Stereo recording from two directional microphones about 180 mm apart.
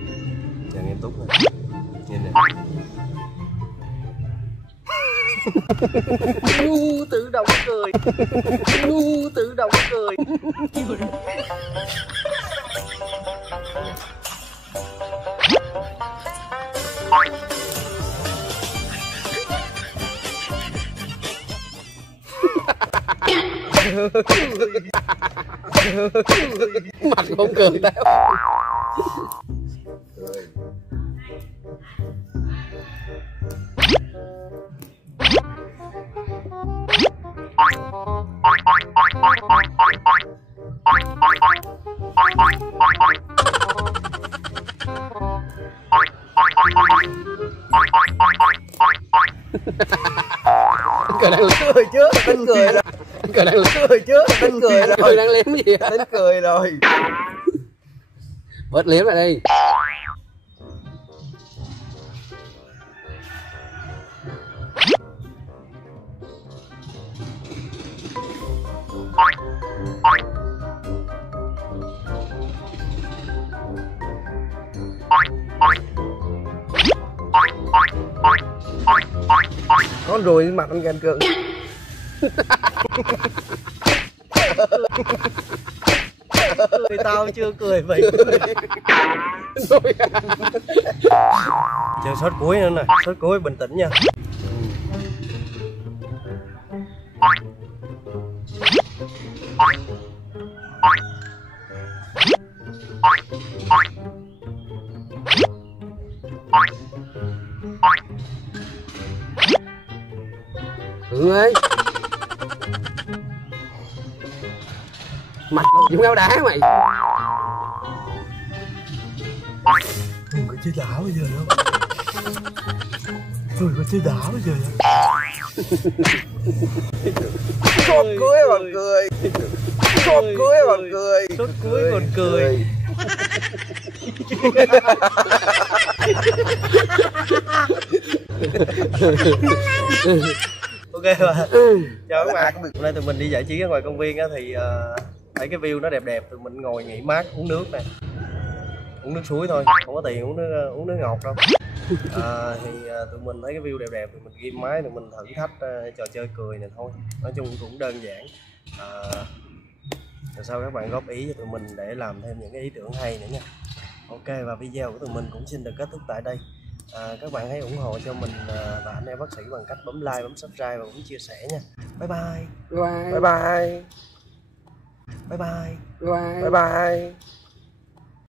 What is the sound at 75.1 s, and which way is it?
Music, centre (ahead or behind).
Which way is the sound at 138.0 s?
Centre (ahead or behind).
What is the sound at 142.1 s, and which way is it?
Speech, centre (ahead or behind).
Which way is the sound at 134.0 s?
Centre (ahead or behind).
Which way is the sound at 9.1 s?
Centre (ahead or behind).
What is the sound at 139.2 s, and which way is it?
Speech, centre (ahead or behind).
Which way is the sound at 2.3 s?
Centre (ahead or behind).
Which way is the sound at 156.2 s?
Centre (ahead or behind).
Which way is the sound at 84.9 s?
25° right (ahead or behind).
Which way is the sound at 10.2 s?
20° right (ahead or behind).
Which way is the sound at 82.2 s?
20° right (ahead or behind).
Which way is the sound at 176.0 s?
20° right (ahead or behind).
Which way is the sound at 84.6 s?
20° left (ahead or behind).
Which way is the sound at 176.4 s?
15° left (ahead or behind).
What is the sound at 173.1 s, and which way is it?
Music, 15° left (ahead or behind).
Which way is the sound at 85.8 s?
Centre (ahead or behind).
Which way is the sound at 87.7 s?
Centre (ahead or behind).